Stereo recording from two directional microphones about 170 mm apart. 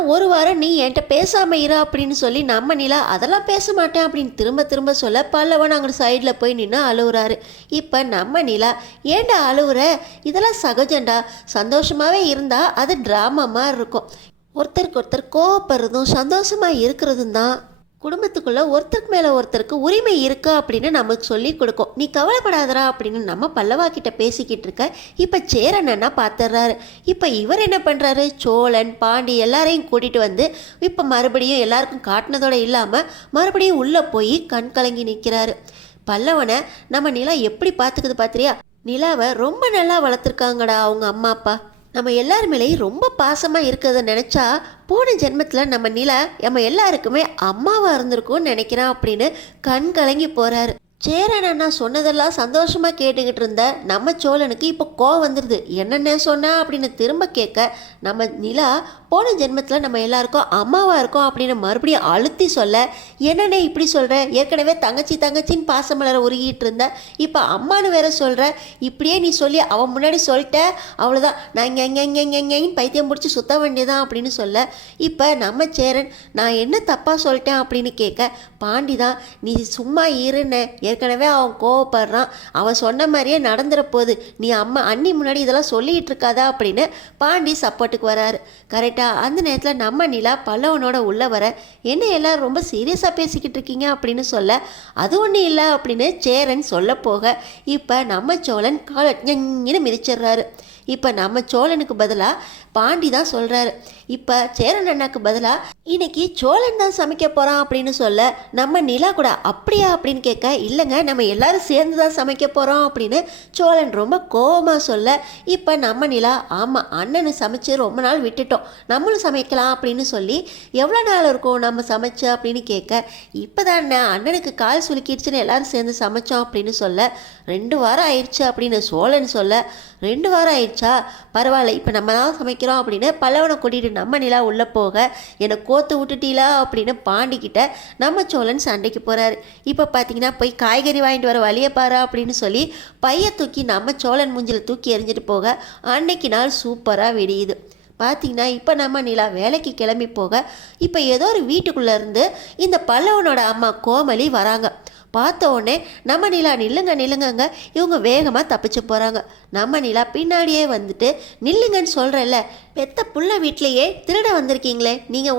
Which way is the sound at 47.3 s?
45° right (ahead or behind).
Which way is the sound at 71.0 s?
35° right (ahead or behind).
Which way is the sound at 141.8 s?
45° right (ahead or behind).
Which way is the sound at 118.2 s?
35° right (ahead or behind).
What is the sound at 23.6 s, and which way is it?
A woman's voice, 35° right (ahead or behind).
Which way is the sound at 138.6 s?
55° right (ahead or behind).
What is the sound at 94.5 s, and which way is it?
A woman's voice, 35° right (ahead or behind).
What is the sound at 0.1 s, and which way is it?
A woman's voice, 40° right (ahead or behind).